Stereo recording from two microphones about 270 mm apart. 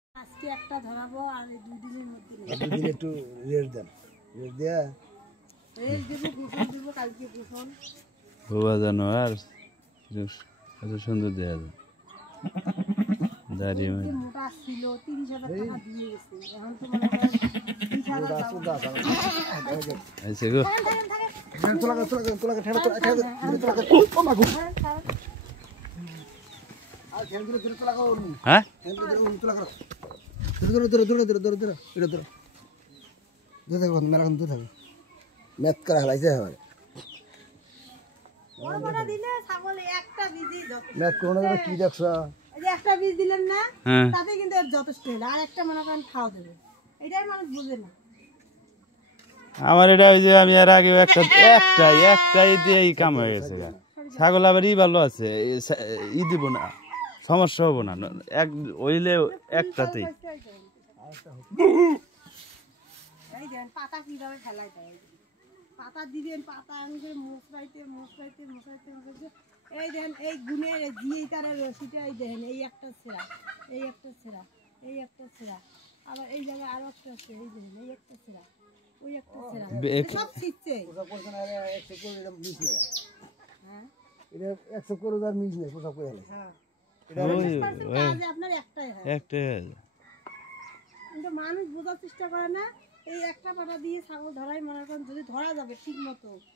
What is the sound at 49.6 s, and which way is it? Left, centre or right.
Speech, centre.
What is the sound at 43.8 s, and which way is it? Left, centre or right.
Speech, centre.